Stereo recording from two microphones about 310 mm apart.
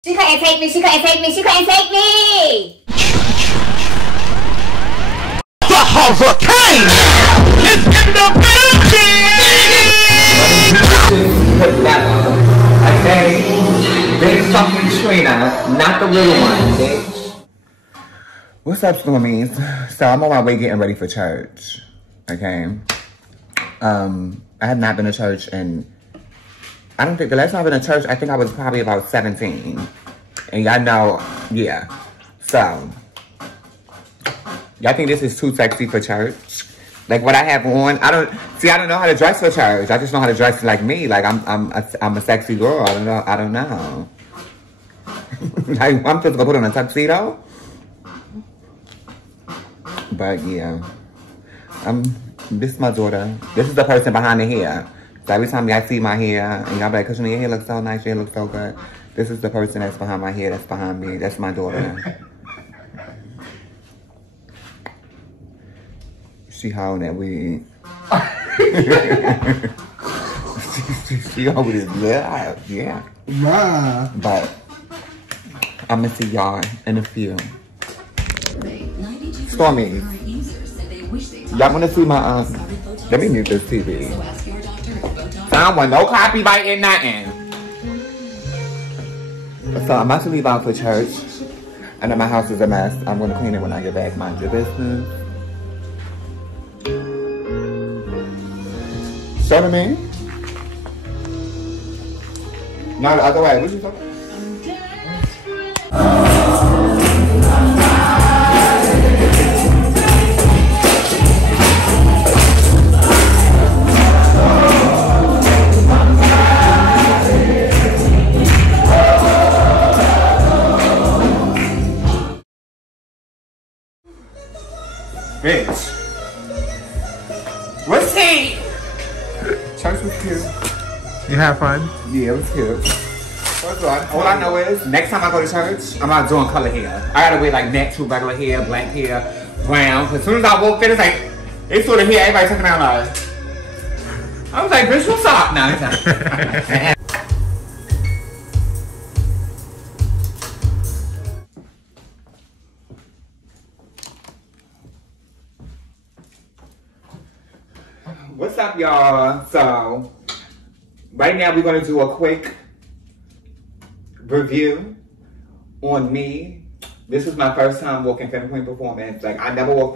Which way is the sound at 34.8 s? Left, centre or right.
Centre.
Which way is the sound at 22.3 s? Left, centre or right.
Centre.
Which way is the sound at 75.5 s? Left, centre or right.
Centre.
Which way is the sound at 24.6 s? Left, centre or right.
Centre.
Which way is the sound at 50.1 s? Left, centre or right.
Centre.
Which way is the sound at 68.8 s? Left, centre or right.
Centre.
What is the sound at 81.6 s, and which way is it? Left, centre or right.
Speech, centre.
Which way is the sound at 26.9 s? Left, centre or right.
Centre.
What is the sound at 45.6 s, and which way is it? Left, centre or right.
Speech, centre.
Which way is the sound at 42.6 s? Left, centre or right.
Centre.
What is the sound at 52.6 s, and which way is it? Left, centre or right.
Speech, centre.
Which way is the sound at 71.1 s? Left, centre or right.
Centre.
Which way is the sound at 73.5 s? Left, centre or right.
Right.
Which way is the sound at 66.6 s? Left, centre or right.
Centre.